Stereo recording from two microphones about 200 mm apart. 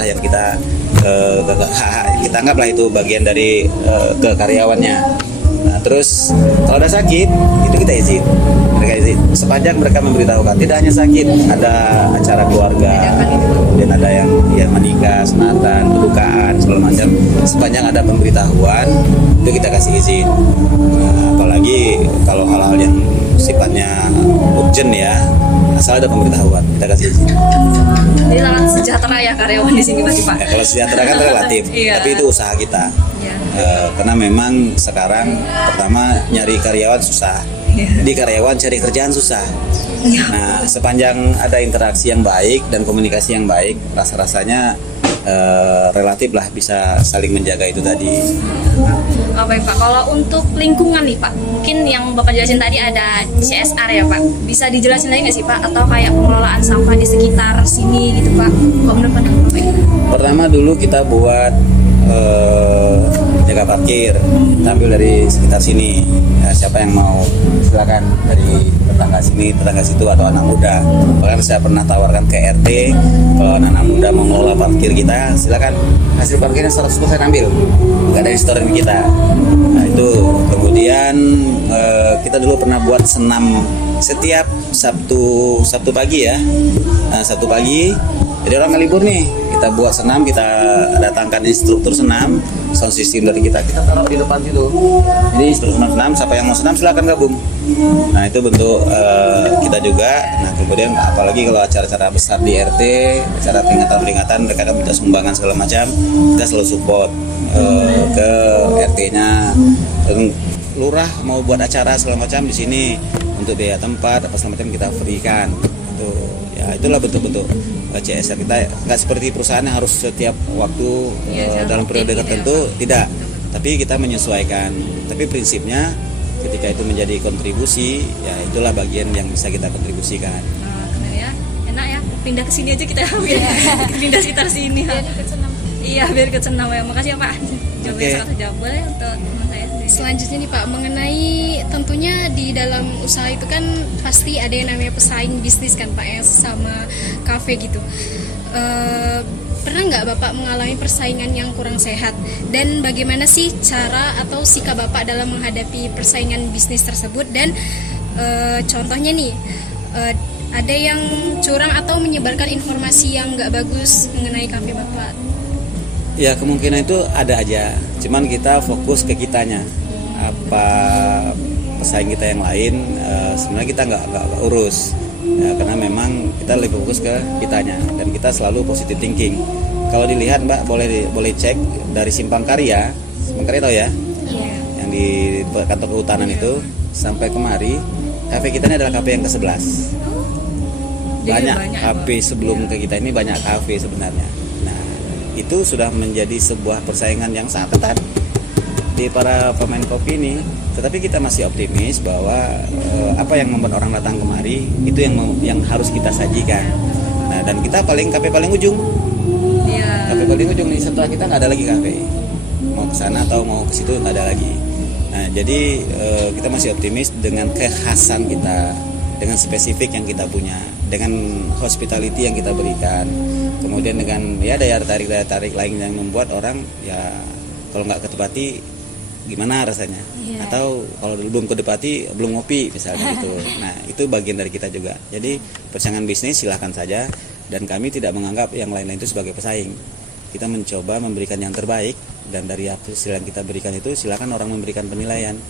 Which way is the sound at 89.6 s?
50° right (ahead or behind).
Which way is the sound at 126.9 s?
50° right (ahead or behind).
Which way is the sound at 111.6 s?
50° right (ahead or behind).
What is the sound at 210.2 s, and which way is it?
Speech, 50° right (ahead or behind).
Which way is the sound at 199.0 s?
45° right (ahead or behind).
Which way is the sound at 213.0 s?
50° right (ahead or behind).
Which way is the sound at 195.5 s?
45° right (ahead or behind).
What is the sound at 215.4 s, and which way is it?
Speech, 50° right (ahead or behind).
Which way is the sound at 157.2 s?
50° left (ahead or behind).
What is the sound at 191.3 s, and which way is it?
Speech, 45° right (ahead or behind).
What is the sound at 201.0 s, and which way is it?
Speech, 45° right (ahead or behind).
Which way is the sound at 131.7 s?
55° left (ahead or behind).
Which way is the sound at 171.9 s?
45° right (ahead or behind).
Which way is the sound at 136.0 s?
50° left (ahead or behind).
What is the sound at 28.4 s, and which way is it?
A woman's voice, 55° left (ahead or behind).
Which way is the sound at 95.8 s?
45° right (ahead or behind).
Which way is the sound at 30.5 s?
45° right (ahead or behind).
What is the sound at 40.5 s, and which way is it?
Speech, 45° right (ahead or behind).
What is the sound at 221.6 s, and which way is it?
Speech, 45° right (ahead or behind).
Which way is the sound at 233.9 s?
50° right (ahead or behind).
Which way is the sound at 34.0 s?
45° right (ahead or behind).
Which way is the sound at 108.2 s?
50° right (ahead or behind).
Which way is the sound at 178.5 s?
45° right (ahead or behind).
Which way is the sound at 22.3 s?
50° right (ahead or behind).